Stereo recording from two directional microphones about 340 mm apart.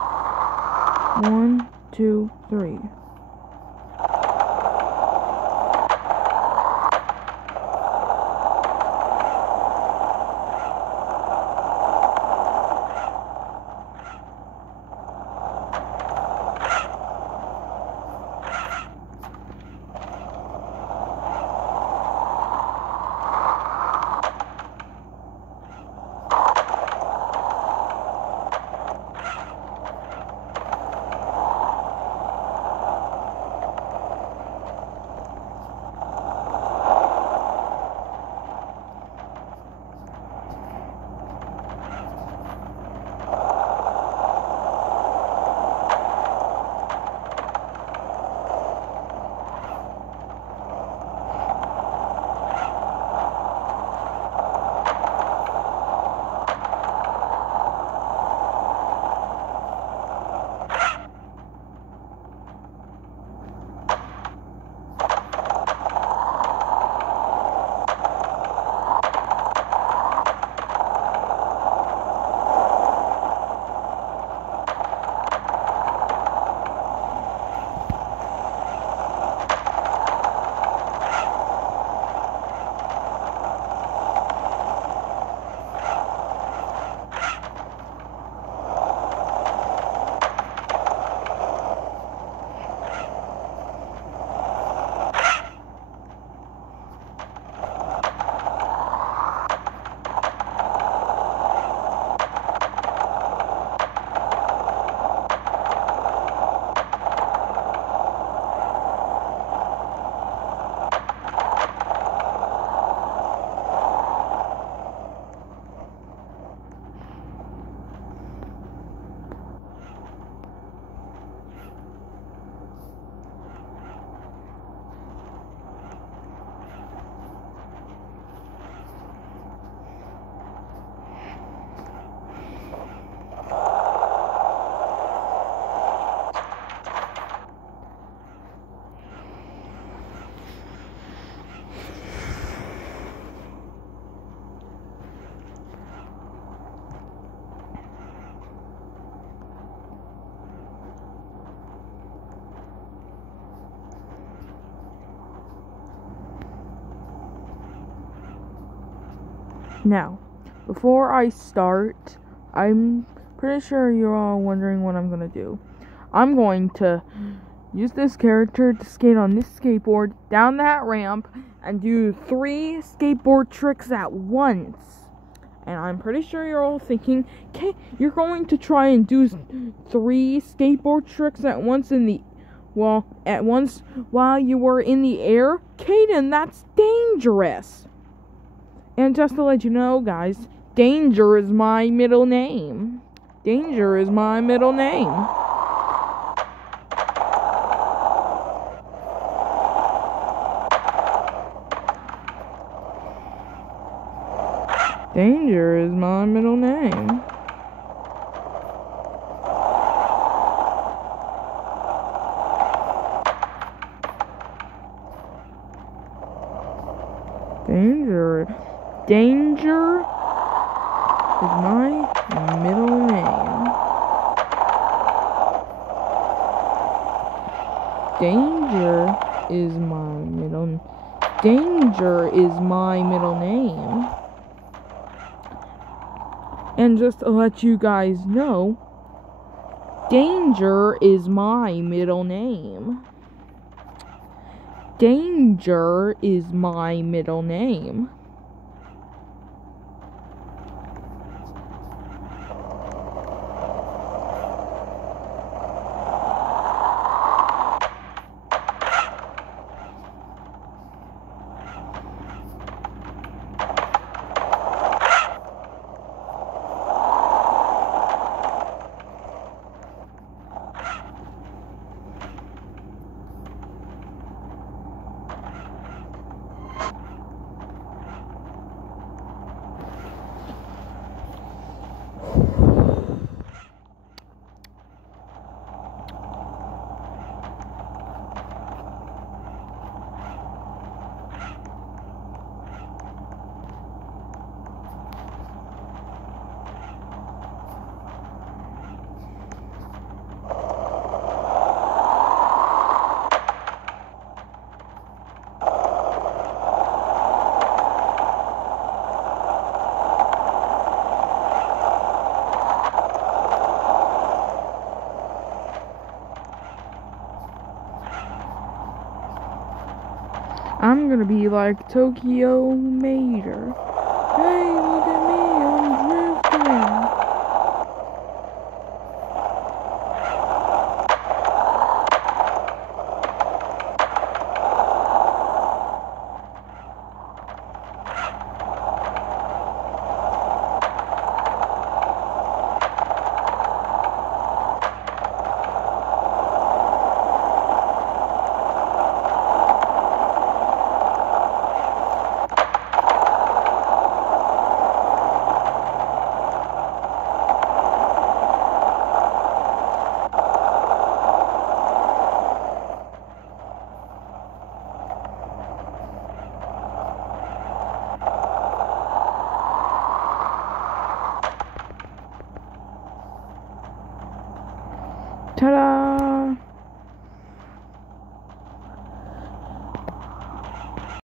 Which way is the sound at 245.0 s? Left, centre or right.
Centre.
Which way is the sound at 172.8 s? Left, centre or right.
Centre.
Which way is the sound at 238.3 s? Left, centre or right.
Centre.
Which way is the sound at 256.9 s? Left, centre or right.
Right.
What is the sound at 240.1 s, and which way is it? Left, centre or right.
Speech, centre.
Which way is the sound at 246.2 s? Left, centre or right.
Centre.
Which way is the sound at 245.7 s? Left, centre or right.
Centre.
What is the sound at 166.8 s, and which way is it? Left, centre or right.
Speech, centre.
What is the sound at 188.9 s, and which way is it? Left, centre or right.
Speech, centre.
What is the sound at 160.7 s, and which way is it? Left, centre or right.
Speech, centre.